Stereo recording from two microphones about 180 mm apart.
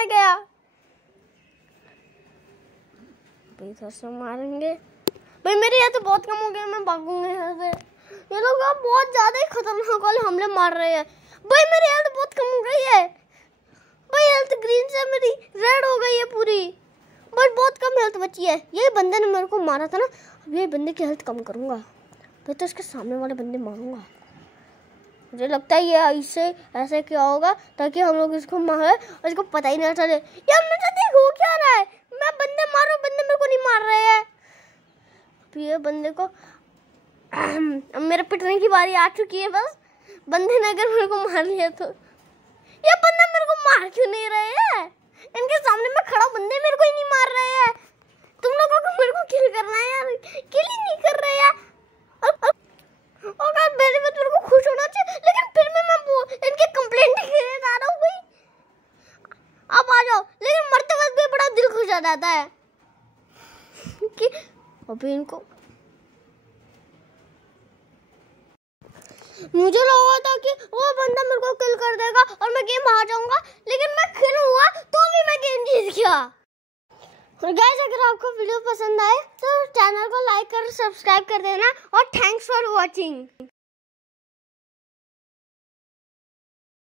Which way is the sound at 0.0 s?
10° left (ahead or behind).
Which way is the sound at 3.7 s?
Centre (ahead or behind).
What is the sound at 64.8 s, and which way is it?
Speech, 5° right (ahead or behind).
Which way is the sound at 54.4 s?
10° right (ahead or behind).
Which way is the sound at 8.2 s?
20° right (ahead or behind).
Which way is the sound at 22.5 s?
Centre (ahead or behind).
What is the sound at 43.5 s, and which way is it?
A child's voice, centre (ahead or behind).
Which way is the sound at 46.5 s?
5° right (ahead or behind).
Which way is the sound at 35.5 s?
5° right (ahead or behind).